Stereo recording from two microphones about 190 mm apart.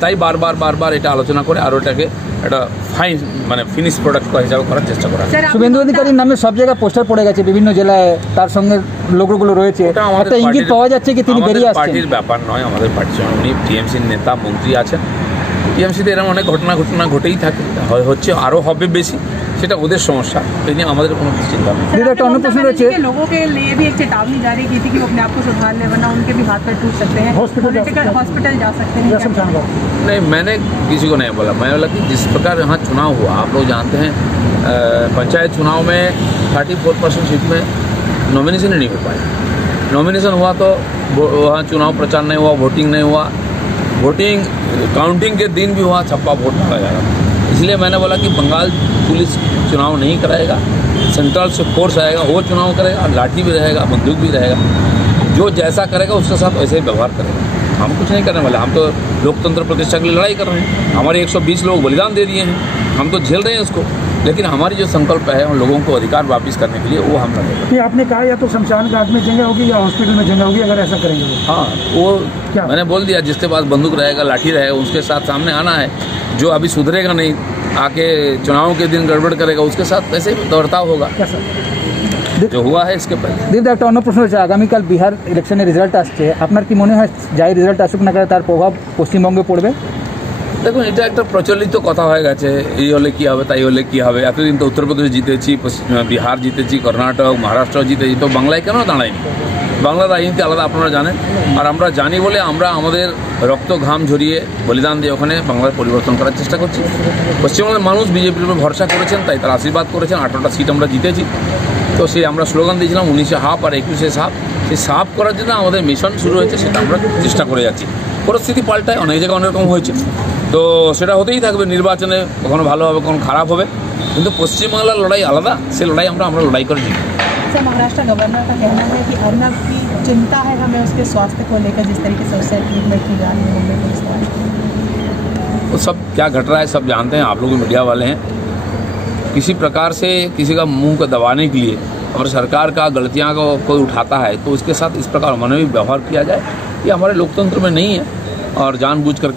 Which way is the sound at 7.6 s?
15° left (ahead or behind).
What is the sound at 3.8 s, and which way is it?
A man's voice, 5° right (ahead or behind).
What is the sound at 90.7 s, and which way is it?
A man's voice, 5° right (ahead or behind).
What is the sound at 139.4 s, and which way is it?
Speech, centre (ahead or behind).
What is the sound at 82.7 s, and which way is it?
A man's voice, centre (ahead or behind).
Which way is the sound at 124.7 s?
Centre (ahead or behind).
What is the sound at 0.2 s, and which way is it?
A man's voice, centre (ahead or behind).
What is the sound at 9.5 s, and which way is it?
A man's voice, centre (ahead or behind).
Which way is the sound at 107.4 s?
Centre (ahead or behind).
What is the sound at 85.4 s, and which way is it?
Speech, 10° left (ahead or behind).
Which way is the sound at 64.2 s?
Centre (ahead or behind).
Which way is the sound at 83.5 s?
15° left (ahead or behind).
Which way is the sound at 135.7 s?
Centre (ahead or behind).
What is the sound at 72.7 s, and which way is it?
A man's voice, centre (ahead or behind).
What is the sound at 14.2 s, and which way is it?
A man's voice, centre (ahead or behind).